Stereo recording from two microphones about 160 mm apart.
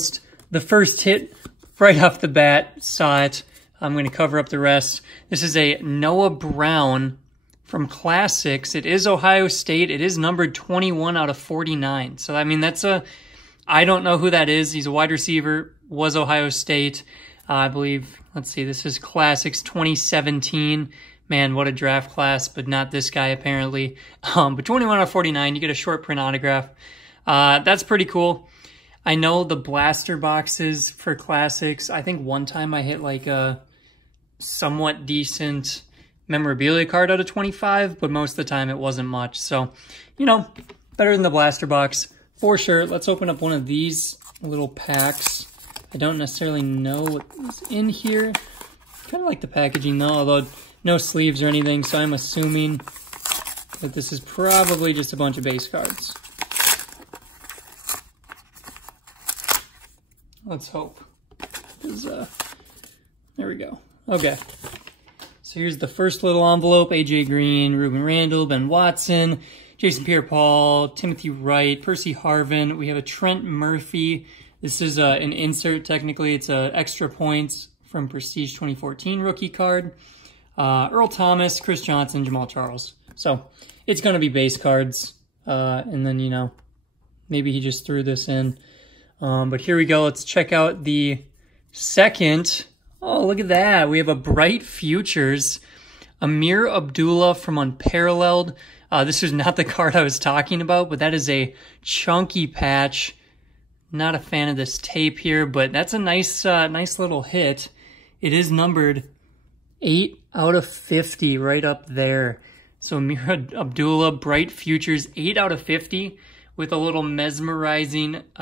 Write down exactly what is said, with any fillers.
The first hit right off the bat, saw it. I'm going to cover up the rest. This is a Noah Brown from Classics. It is Ohio State. It is numbered twenty-one out of forty-nine. So, I mean, that's a, I don't know who that is. He's a wide receiver, was Ohio State. Uh, I believe, let's see, this is Classics twenty seventeen. Man, what a draft class, but not this guy apparently. Um, but twenty-one out of forty-nine, you get a short print autograph. Uh, that's pretty cool. I know the blaster boxes for Classics. I think one time I hit like a somewhat decent memorabilia card out of twenty-five, but most of the time it wasn't much. So, you know, better than the blaster box for sure. Let's open up one of these little packs. I don't necessarily know what's in here. Kind of like the packaging though, although no sleeves or anything, so I'm assuming that this is probably just a bunch of base cards. Let's hope. Uh, there we go. Okay. So here's the first little envelope. A J Green, Ruben Randall, Ben Watson, Jason Pierre-Paul, Timothy Wright, Percy Harvin. We have a Trent Murphy. This is uh, an insert, technically. It's a extra points from Prestige twenty fourteen rookie card. Uh, Earl Thomas, Chris Johnson, Jamal Charles. So it's going to be base cards. Uh, and then, you know, maybe he just threw this in. Um, but here we go. Let's check out the second. Oh, look at that. We have a Bright Futures. Amir Abdullah from Unparalleled. Uh, this is not the card I was talking about, but that is a chunky patch. Not a fan of this tape here, but that's a nice, uh, nice little hit. It is numbered eight out of fifty right up there. So Amir Abdullah, Bright Futures, eight out of fifty with a little mesmerizing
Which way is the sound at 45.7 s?
15° right (ahead or behind).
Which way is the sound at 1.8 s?
Centre (ahead or behind).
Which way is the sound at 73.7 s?
45° right (ahead or behind).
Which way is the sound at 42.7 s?
50° left (ahead or behind).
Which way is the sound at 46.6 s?
60° left (ahead or behind).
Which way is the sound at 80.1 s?
35° right (ahead or behind).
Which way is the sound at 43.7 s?
35° right (ahead or behind).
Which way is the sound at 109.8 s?
25° right (ahead or behind).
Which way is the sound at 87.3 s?
35° right (ahead or behind).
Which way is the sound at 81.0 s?
40° right (ahead or behind).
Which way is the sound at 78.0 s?
40° right (ahead or behind).